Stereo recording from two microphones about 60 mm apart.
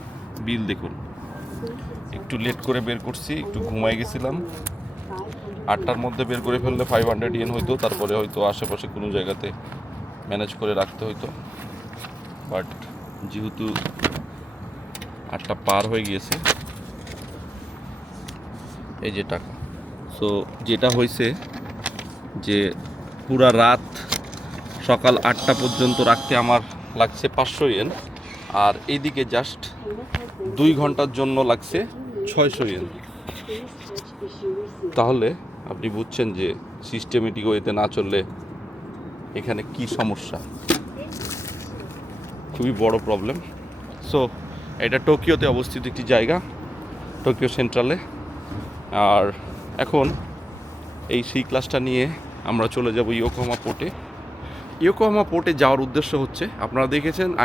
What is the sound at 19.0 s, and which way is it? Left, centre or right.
Speech, centre.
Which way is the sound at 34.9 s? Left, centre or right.
Centre.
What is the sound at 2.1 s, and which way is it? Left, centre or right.
Speech, centre.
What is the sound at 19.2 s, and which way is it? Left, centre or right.
Speech, centre.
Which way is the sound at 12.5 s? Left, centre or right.
Centre.